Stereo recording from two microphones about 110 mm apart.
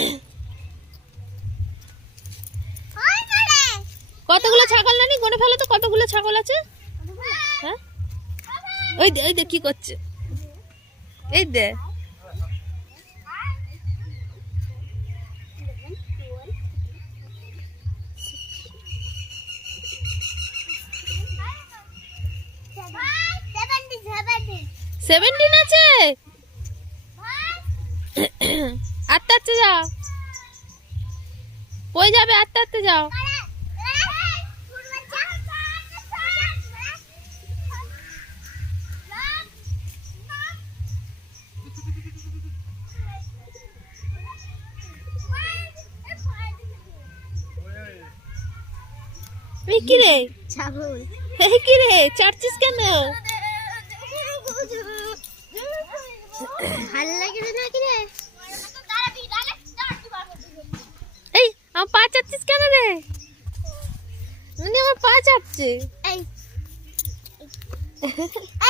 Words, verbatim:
কতগুলো ছাগল নানি গনে ফেলো তো, কতগুলো ছাগল আছে? হ্যাঁ ওই দে ওই দে কি করছে, এই দে সেভেন্টিন আছে। আস্তে আস্তে যাও, কই যাবে? আস্তে আস্তে যাও। কি রে ছাগল, কি রে চাটছিস কেন? ভালো লাগে না কি রে? এই আমার পা চাটছিস কেন রে? আমার পা চাটছে।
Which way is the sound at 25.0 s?
45° right (ahead or behind).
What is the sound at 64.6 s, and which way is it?
Speech, 30° right (ahead or behind).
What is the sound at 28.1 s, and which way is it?
Throat clearing, 50° right (ahead or behind).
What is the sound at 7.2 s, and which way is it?
Meow, 35° right (ahead or behind).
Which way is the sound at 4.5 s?
80° right.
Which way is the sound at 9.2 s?
45° right (ahead or behind).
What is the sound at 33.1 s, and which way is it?
Children playing, 5° right (ahead or behind).